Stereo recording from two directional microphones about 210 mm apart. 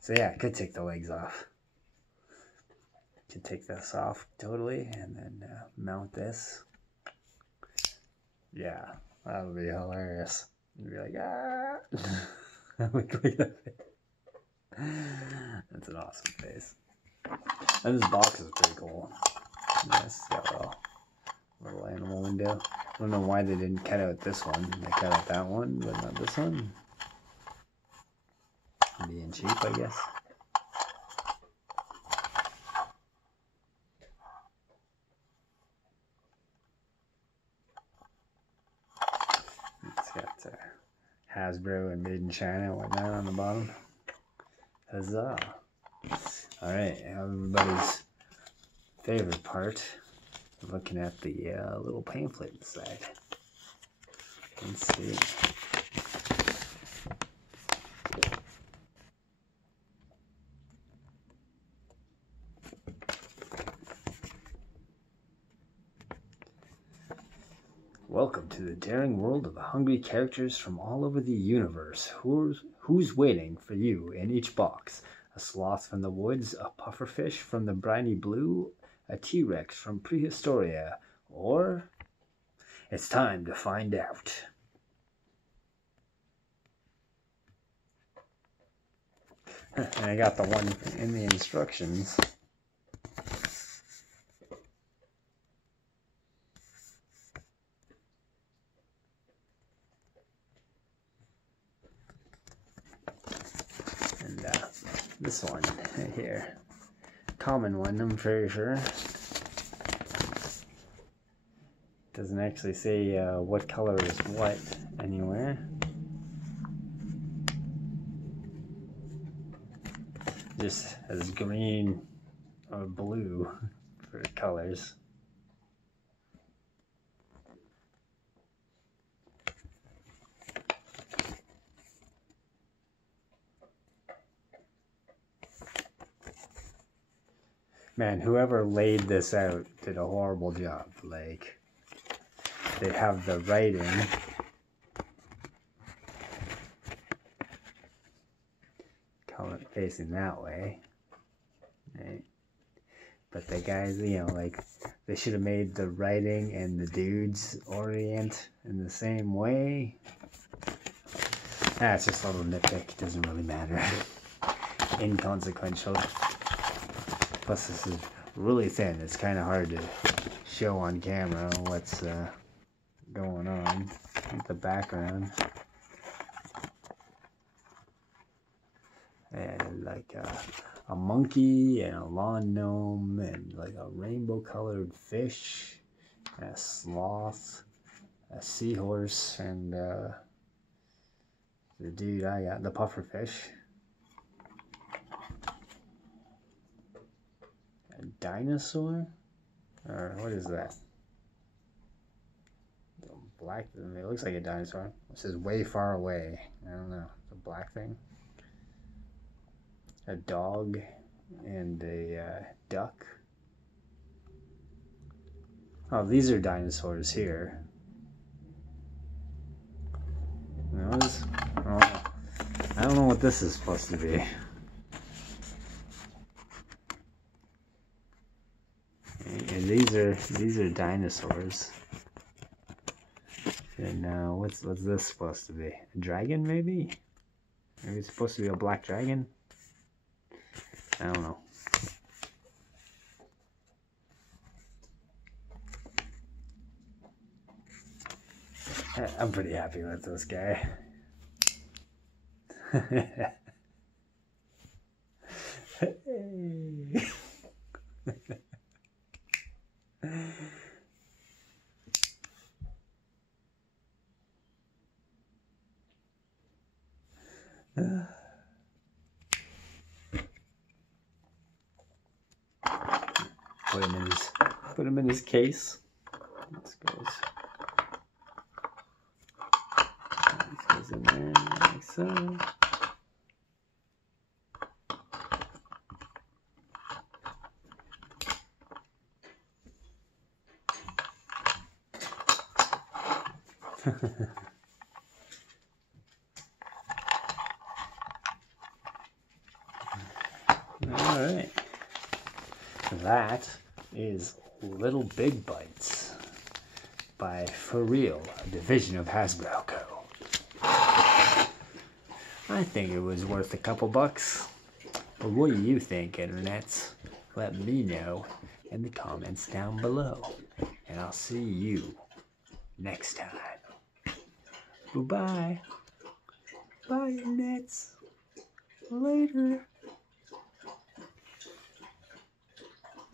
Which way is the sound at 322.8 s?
5° left (ahead or behind).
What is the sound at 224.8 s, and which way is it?
Vehicle, 25° left (ahead or behind).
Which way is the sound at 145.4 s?
20° left (ahead or behind).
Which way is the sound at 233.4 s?
35° left (ahead or behind).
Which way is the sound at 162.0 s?
20° left (ahead or behind).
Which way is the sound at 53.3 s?
15° left (ahead or behind).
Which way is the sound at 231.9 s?
25° left (ahead or behind).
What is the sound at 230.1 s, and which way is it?
Speech, 30° left (ahead or behind).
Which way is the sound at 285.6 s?
15° left (ahead or behind).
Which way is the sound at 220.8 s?
15° left (ahead or behind).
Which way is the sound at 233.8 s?
10° left (ahead or behind).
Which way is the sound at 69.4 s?
15° left (ahead or behind).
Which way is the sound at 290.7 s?
10° left (ahead or behind).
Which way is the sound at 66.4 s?
30° left (ahead or behind).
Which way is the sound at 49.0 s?
10° left (ahead or behind).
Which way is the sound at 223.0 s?
15° left (ahead or behind).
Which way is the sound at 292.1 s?
10° left (ahead or behind).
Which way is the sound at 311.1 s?
40° left (ahead or behind).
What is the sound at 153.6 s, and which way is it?
Speech, 5° right (ahead or behind).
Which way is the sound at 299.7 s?
20° left (ahead or behind).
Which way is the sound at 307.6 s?
5° left (ahead or behind).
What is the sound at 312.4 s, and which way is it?
Speech, 10° left (ahead or behind).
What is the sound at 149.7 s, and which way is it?
Speech, 5° right (ahead or behind).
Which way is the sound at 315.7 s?
5° left (ahead or behind).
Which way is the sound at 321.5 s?
5° left (ahead or behind).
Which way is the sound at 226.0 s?
20° left (ahead or behind).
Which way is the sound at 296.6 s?
25° left (ahead or behind).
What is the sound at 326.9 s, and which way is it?
Speech, 15° left (ahead or behind).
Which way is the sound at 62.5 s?
20° left (ahead or behind).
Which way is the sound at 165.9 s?
20° left (ahead or behind).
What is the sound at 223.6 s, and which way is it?
Speech, 10° right (ahead or behind).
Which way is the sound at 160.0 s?
20° left (ahead or behind).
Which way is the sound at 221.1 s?
Centre (ahead or behind).